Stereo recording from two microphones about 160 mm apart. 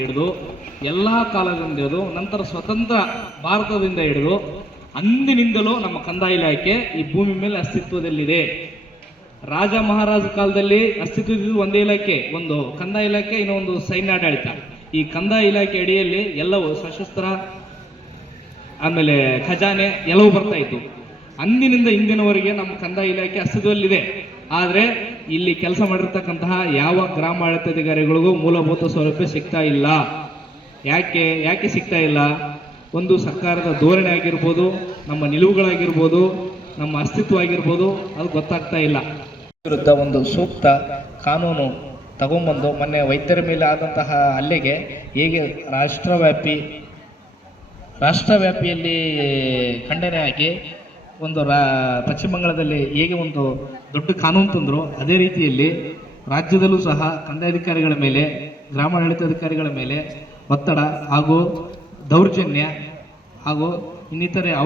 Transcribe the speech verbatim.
ಹಿಡಿದು ಎಲ್ಲ ಕಾಲದಿಂದ ಹಿಡಿದು ನಂತರ ಸ್ವತಂತ್ರ ಭಾರತದಿಂದ ಹಿಡಿದು ಅಂದಿನಿಂದಲೂ ನಮ್ಮ ಕಂದಾಯ ಇಲಾಖೆ ಈ ಭೂಮಿ ಮೇಲೆ ಅಸ್ತಿತ್ವದಲ್ಲಿದೆ. ರಾಜ ಮಹಾರಾಜ ಕಾಲದಲ್ಲಿ ಅಸ್ತಿತ್ವದಲ್ಲಿ ಒಂದೇ ಇಲಾಖೆ, ಒಂದು ಕಂದಾಯ ಇಲಾಖೆ, ಇನ್ನೊಂದು ಸೈನ್ಯಾಡಳಿತ. ಈ ಕಂದಾಯ ಇಲಾಖೆ ಅಡಿಯಲ್ಲಿ ಎಲ್ಲವೂ ಸಶಸ್ತ್ರ ಆಮೇಲೆ ಖಜಾನೆ ಎಲ್ಲವೂ ಬರ್ತಾ ಇತ್ತು. ಅಂದಿನಿಂದ ಇಂದಿನವರೆಗೆ ನಮ್ಮ ಕಂದಾಯ ಇಲಾಖೆ ಅಸ್ತಿತ್ವದಲ್ಲಿದೆ. ಆದರೆ ಇಲ್ಲಿ ಕೆಲಸ ಮಾಡಿರ್ತಕ್ಕಂತಹ ಯಾವ ಗ್ರಾಮಾಡಳಿತಾಧಿಕಾರಿಗಳಿಗೂ ಮೂಲಭೂತ ಸೌಲಭ್ಯ ಸಿಗ್ತಾ ಇಲ್ಲ. ಯಾಕೆ ಯಾಕೆ ಸಿಗ್ತಾ ಇಲ್ಲ? ಒಂದು ಸರ್ಕಾರದ ಧೋರಣೆ ಆಗಿರ್ಬೋದು, ನಮ್ಮ ನಿಲುವುಗಳಾಗಿರ್ಬೋದು, ನಮ್ಮ ಅಸ್ತಿತ್ವ ಆಗಿರ್ಬೋದು, ಅದು ಗೊತ್ತಾಗ್ತಾ ಇಲ್ಲ. ವಿರುದ್ಧ ಒಂದು ಸೂಕ್ತ ಕಾನೂನು ತಗೊಂಬಂದು ಮೊನ್ನೆ ವೈದ್ಯರ ಮೇಲೆ ಆದಂತಹ ಹಲ್ಲೆಗೆ ಹೇಗೆ ರಾಷ್ಟ್ರವ್ಯಾಪಿ ರಾಷ್ಟ್ರವ್ಯಾಪಿಯಲ್ಲಿ ಖಂಡನೆ ಆಗಿ ಒಂದು ರಾ ಪಶ್ಚಿಮ ಬಂಗಾಳದಲ್ಲಿ ಹೇಗೆ ಒಂದು ದೊಡ್ಡ ಕಾನೂನು ತಂದರು, ಅದೇ ರೀತಿಯಲ್ಲಿ ರಾಜ್ಯದಲ್ಲೂ ಸಹ ಕಂದಾಯಾಧಿಕಾರಿಗಳ ಮೇಲೆ, ಗ್ರಾಮಾಡಳಿತಾಧಿಕಾರಿಗಳ ಮೇಲೆ ಒತ್ತಡ ಹಾಗೂ ದೌರ್ಜನ್ಯ ಹಾಗೂ ಇನ್ನಿತರೆ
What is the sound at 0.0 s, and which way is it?
A man's voice, 30° left (ahead or behind).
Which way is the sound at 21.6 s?
40° left (ahead or behind).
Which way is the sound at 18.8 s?
40° left (ahead or behind).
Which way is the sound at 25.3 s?
40° left (ahead or behind).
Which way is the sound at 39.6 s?
20° left (ahead or behind).